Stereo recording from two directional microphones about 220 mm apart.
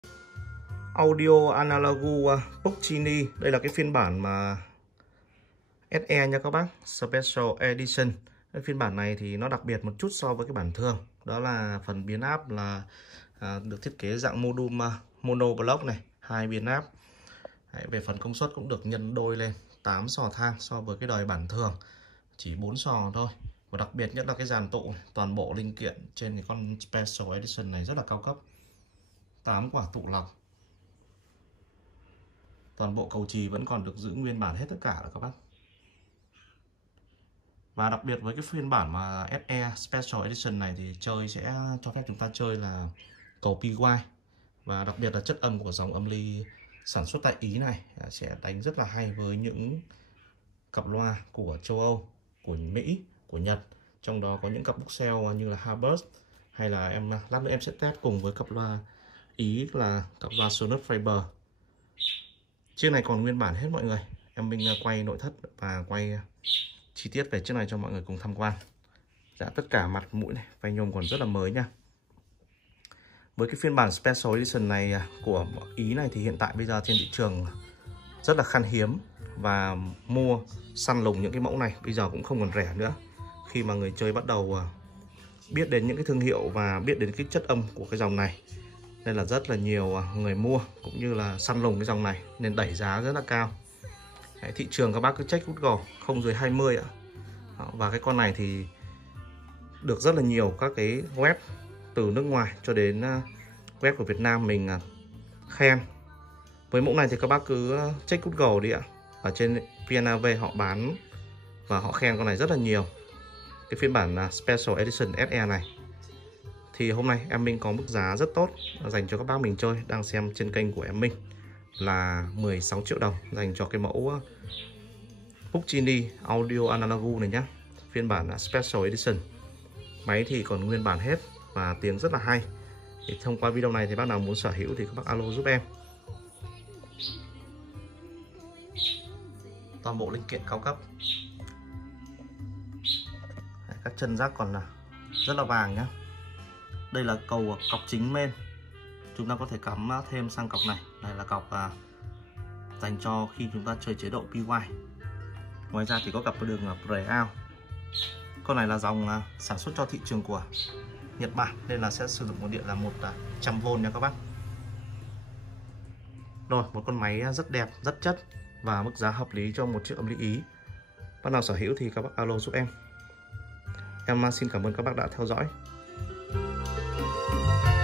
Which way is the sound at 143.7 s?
15° right (ahead or behind).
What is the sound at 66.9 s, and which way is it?
Speech, 5° right (ahead or behind).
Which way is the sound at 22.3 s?
20° right (ahead or behind).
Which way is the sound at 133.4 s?
5° right (ahead or behind).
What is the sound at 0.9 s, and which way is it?
Speech, 15° right (ahead or behind).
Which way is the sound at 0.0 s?
Centre (ahead or behind).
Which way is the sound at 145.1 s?
5° right (ahead or behind).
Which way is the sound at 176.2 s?
Centre (ahead or behind).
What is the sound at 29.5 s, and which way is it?
Speech, 35° right (ahead or behind).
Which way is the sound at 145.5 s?
15° right (ahead or behind).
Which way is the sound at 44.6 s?
25° right (ahead or behind).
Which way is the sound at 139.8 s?
15° right (ahead or behind).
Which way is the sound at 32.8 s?
30° right (ahead or behind).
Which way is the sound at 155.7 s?
Centre (ahead or behind).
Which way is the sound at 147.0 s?
Centre (ahead or behind).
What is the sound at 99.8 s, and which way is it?
Speech, 10° right (ahead or behind).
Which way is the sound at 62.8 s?
20° right (ahead or behind).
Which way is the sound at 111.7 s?
5° right (ahead or behind).